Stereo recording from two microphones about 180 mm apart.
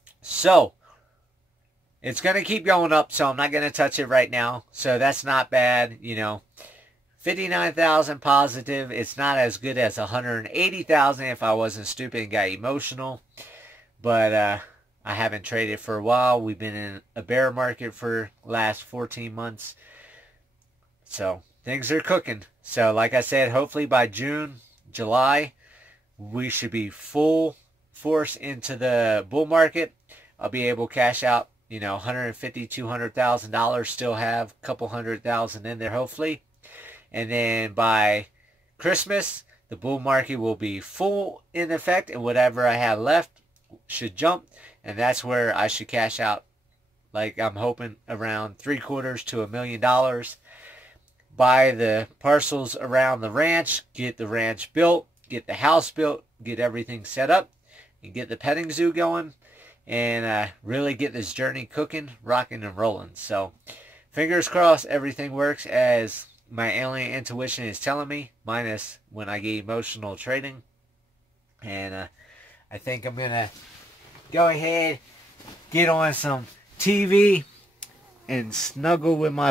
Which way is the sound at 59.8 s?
5° right (ahead or behind).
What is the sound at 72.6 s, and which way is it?
Speech, 15° left (ahead or behind).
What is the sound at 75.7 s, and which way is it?
A man's voice, 10° left (ahead or behind).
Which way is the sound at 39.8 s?
5° right (ahead or behind).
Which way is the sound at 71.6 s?
10° right (ahead or behind).